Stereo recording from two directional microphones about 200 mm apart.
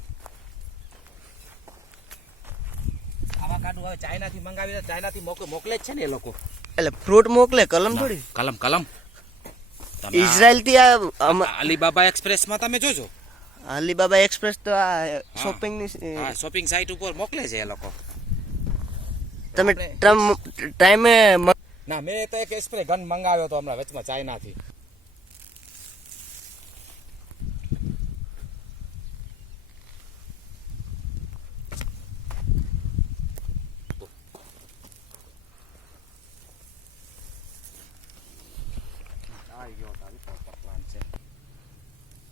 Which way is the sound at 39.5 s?
10° right (ahead or behind).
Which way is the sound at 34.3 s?
30° right (ahead or behind).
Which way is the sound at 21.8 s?
35° right (ahead or behind).